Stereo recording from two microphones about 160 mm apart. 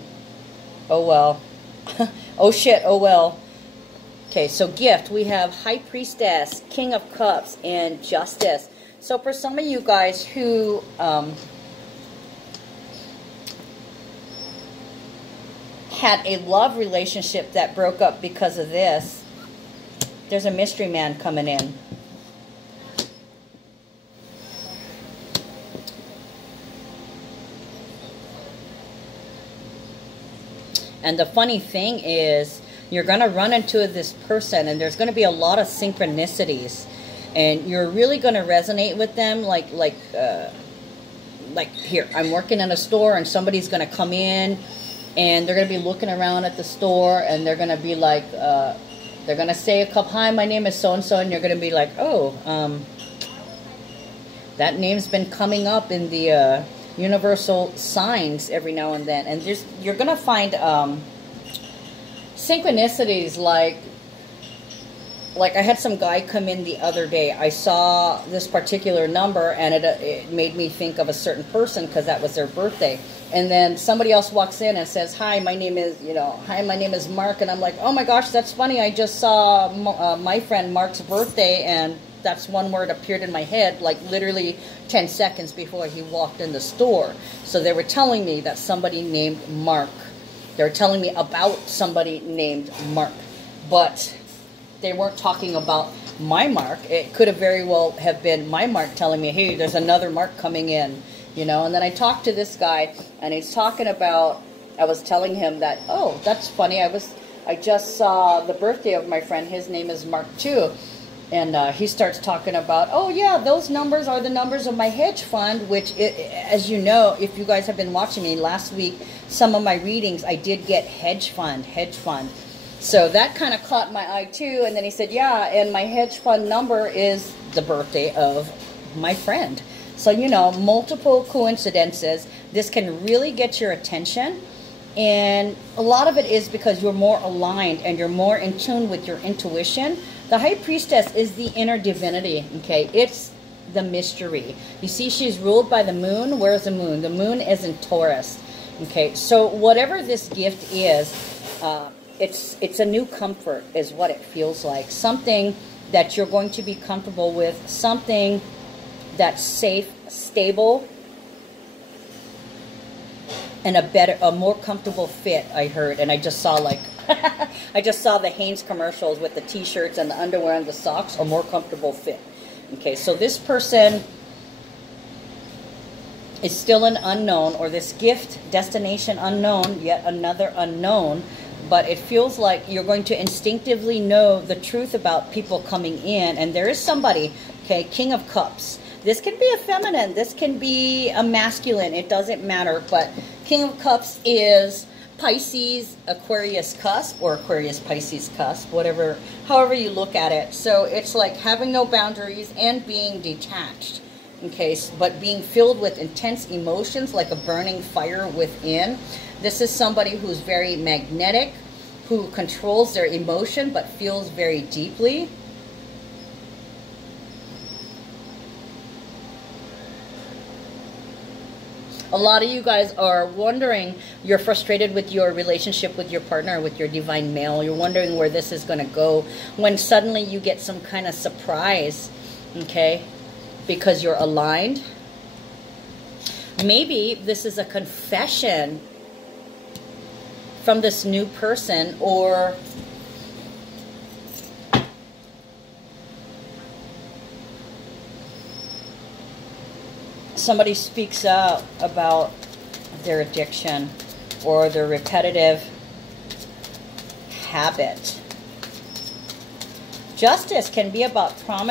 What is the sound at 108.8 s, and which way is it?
A woman's voice, 15° right (ahead or behind).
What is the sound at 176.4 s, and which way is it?
A woman's voice, 15° right (ahead or behind).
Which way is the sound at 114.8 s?
15° right (ahead or behind).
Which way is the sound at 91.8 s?
15° right (ahead or behind).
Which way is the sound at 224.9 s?
10° right (ahead or behind).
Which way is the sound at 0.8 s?
10° right (ahead or behind).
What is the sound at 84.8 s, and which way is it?
A woman's voice, 15° right (ahead or behind).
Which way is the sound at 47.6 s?
15° right (ahead or behind).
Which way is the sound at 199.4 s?
10° right (ahead or behind).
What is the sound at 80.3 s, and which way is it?
A woman's voice, 15° right (ahead or behind).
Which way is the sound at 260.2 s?
15° right (ahead or behind).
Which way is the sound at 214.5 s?
20° left (ahead or behind).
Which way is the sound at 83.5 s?
25° left (ahead or behind).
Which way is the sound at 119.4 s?
15° right (ahead or behind).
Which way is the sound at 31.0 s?
15° right (ahead or behind).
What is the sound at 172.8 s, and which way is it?
A woman's voice, 15° right (ahead or behind).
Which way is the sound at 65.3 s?
15° right (ahead or behind).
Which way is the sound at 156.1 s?
30° left (ahead or behind).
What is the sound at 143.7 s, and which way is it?
A woman's voice, 15° right (ahead or behind).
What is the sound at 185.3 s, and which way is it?
A woman's voice, 5° right (ahead or behind).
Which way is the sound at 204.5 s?
10° right (ahead or behind).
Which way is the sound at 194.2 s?
10° right (ahead or behind).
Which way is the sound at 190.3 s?
15° right (ahead or behind).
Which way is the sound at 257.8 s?
15° right (ahead or behind).